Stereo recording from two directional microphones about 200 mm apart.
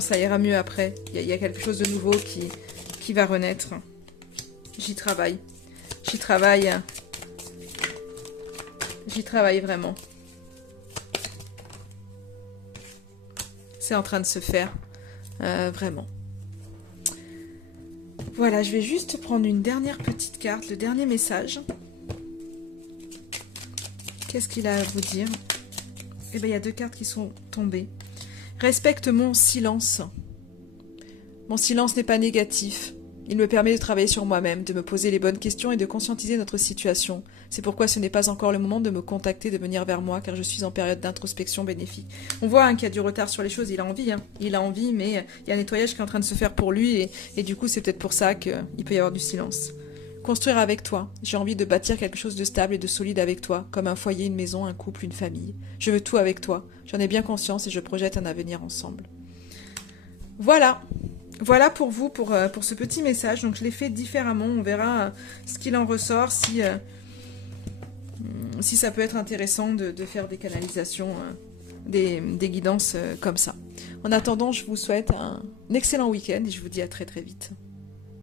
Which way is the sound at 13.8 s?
55° left (ahead or behind).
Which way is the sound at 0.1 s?
60° left (ahead or behind).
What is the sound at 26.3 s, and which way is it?
A woman's voice, 55° left (ahead or behind).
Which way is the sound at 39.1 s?
40° left (ahead or behind).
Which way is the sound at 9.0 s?
55° left (ahead or behind).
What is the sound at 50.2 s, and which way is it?
Speech, 40° left (ahead or behind).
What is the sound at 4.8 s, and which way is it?
Speech, 55° left (ahead or behind).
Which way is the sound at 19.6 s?
55° left (ahead or behind).